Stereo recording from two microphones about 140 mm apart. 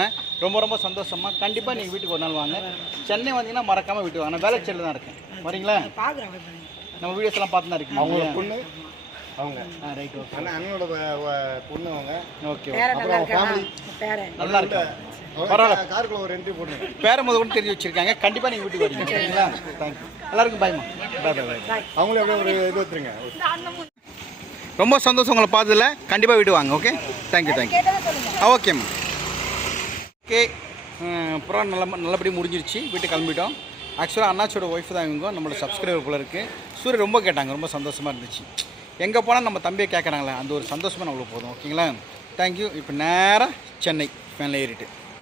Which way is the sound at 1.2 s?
10° right (ahead or behind).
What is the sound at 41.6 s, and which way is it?
Speech, 5° right (ahead or behind).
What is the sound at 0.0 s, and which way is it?
Speech, centre (ahead or behind).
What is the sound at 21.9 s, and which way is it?
Speech, 55° right (ahead or behind).